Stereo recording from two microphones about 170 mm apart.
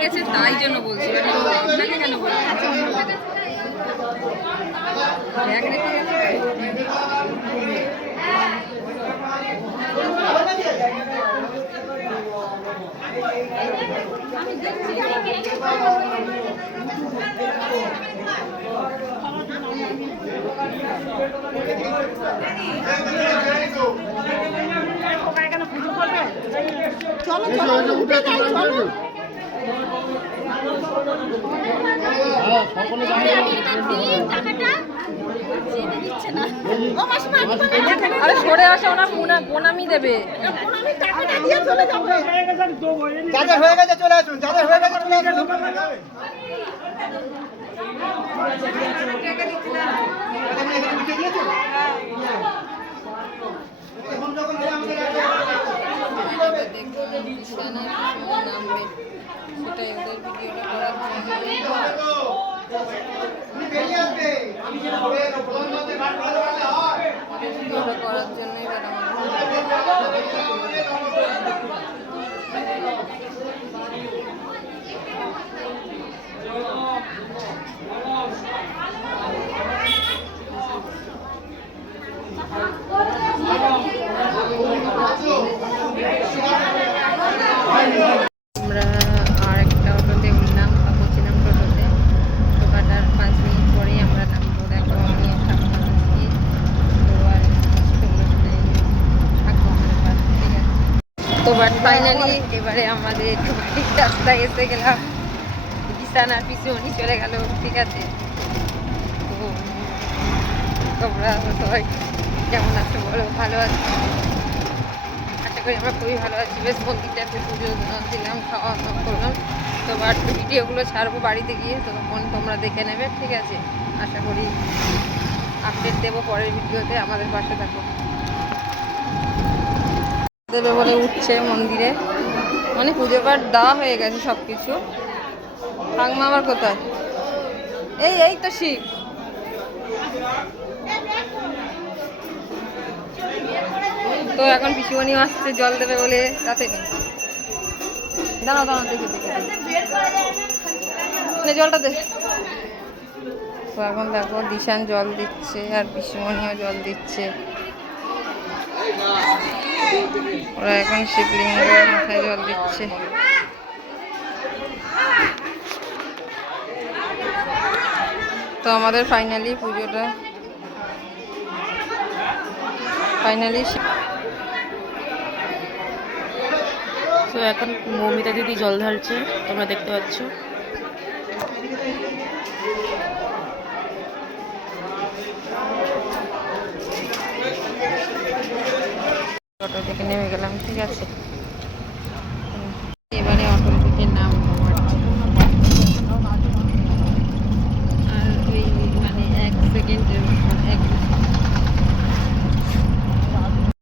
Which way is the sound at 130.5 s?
15° right (ahead or behind).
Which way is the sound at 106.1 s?
15° right (ahead or behind).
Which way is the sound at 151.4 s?
5° right (ahead or behind).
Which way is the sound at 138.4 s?
Centre (ahead or behind).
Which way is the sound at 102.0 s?
20° right (ahead or behind).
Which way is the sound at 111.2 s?
10° right (ahead or behind).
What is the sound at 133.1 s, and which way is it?
A woman's voice, 10° right (ahead or behind).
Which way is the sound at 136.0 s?
Centre (ahead or behind).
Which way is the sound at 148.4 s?
10° right (ahead or behind).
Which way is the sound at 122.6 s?
10° right (ahead or behind).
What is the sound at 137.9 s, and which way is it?
A woman's voice, 15° right (ahead or behind).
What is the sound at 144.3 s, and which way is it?
Speech, centre (ahead or behind).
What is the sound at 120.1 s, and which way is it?
Speech, 5° right (ahead or behind).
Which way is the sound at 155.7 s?
Centre (ahead or behind).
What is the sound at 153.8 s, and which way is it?
A woman's voice, 10° right (ahead or behind).